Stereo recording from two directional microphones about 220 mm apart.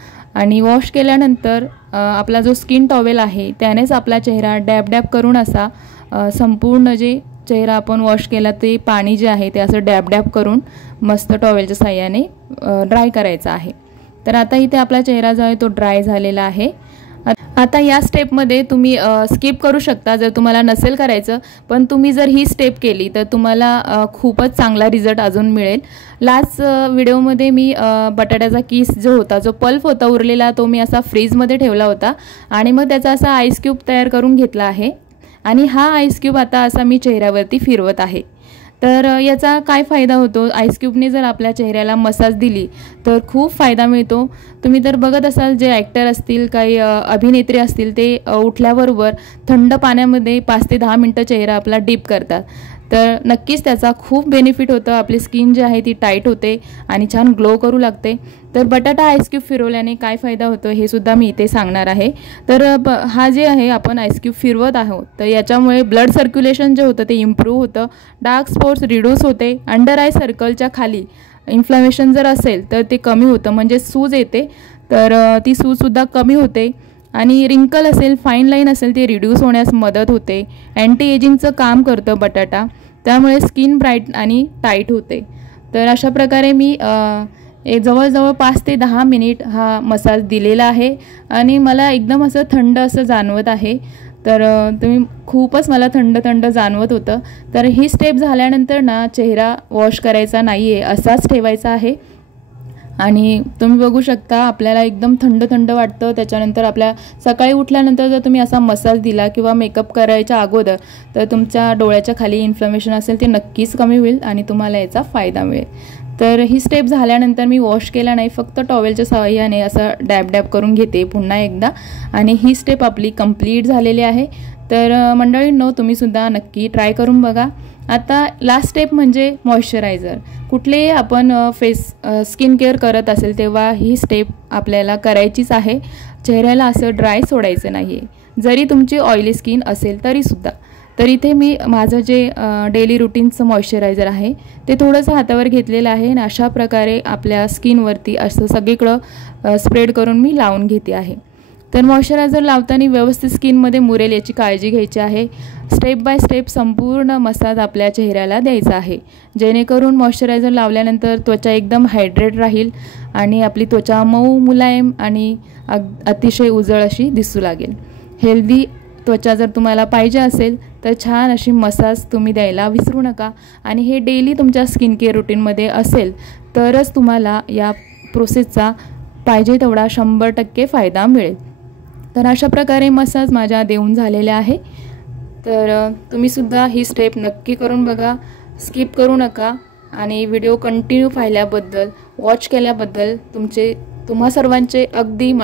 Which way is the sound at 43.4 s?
45° right (ahead or behind).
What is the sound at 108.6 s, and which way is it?
A woman's voice, 35° right (ahead or behind).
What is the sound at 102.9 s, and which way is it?
Speech, 35° right (ahead or behind).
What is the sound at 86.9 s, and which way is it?
Speech, 35° right (ahead or behind).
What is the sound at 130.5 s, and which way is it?
A woman's voice, 35° right (ahead or behind).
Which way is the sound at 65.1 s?
45° right (ahead or behind).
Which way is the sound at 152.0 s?
45° right (ahead or behind).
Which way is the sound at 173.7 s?
40° right (ahead or behind).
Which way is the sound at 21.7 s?
45° right (ahead or behind).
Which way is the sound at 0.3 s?
40° right (ahead or behind).